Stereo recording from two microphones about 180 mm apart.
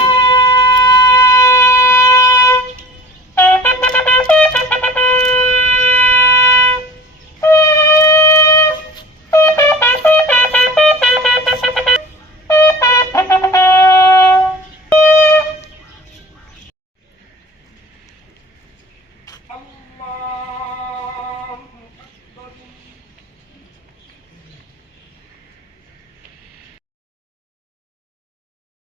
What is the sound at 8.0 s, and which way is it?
Music, 15° left (ahead or behind).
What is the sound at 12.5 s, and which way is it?
Music, 15° left (ahead or behind).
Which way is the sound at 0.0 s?
25° left (ahead or behind).